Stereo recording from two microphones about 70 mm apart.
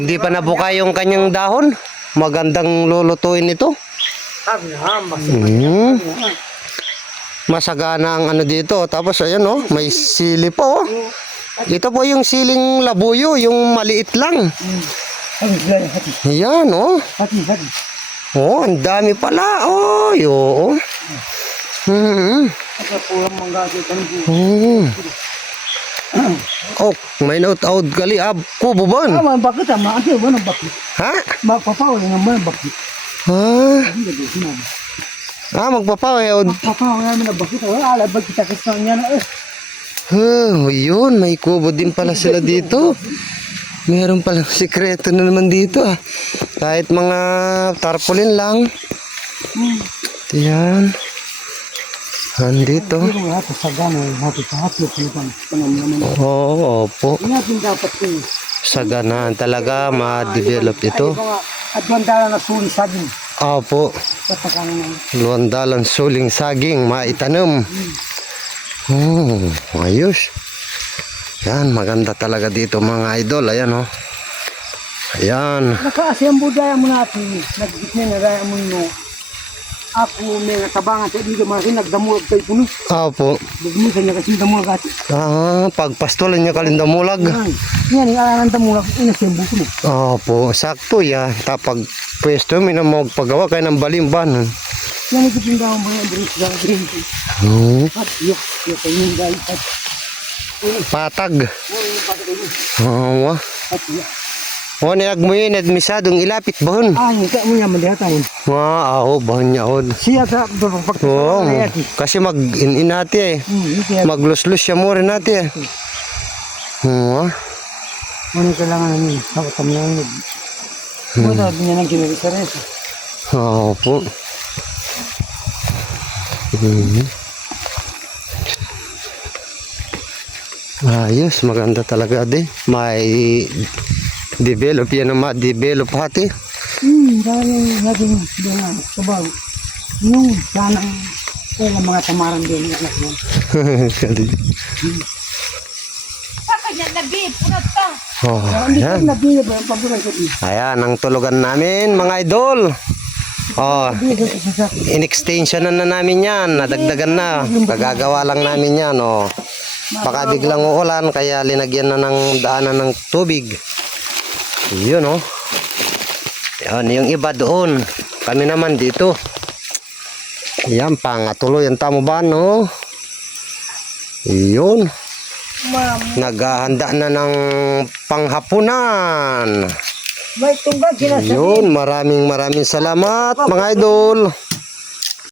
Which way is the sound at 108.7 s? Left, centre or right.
Left.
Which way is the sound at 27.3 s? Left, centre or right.
Left.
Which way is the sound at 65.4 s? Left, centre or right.
Centre.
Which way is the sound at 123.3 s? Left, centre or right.
Left.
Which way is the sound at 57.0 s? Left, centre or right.
Left.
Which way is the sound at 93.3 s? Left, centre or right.
Left.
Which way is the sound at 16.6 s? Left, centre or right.
Left.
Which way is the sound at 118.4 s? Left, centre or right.
Left.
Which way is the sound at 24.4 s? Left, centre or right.
Left.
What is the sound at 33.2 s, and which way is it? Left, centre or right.
Speech, left.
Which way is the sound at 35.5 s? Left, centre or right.
Left.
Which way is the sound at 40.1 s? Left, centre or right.
Left.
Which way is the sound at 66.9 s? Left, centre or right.
Left.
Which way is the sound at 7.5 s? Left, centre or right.
Left.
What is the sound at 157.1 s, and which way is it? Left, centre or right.
Speech, centre.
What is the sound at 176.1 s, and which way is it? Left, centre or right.
Speech, left.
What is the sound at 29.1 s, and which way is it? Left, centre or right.
Speech, left.